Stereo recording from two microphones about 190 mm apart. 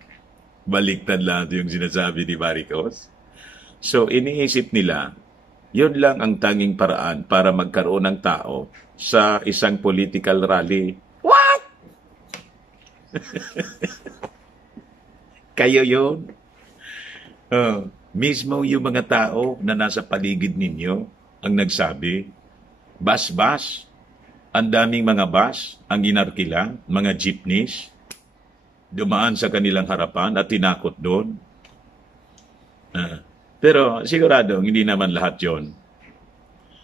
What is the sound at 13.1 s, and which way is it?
A man's voice, 5° right (ahead or behind).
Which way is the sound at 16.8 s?
5° right (ahead or behind).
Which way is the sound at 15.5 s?
5° right (ahead or behind).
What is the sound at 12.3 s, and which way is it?
Finger snapping, 40° left (ahead or behind).